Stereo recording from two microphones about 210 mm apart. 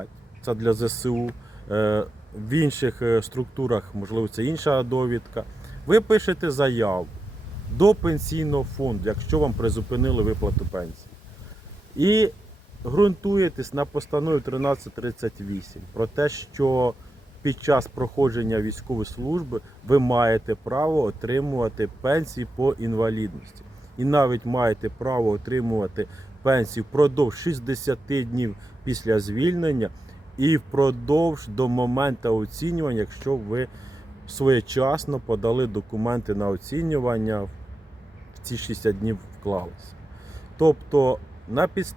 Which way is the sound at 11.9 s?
15° right (ahead or behind).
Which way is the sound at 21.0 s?
15° right (ahead or behind).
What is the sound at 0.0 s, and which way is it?
Speech, 15° right (ahead or behind).